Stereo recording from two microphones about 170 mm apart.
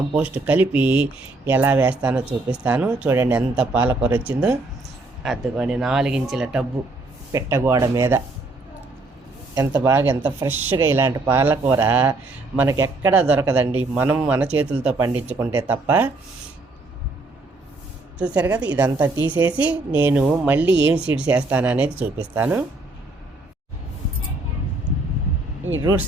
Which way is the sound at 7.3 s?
15° right (ahead or behind).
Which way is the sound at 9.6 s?
20° right (ahead or behind).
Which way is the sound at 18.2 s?
10° right (ahead or behind).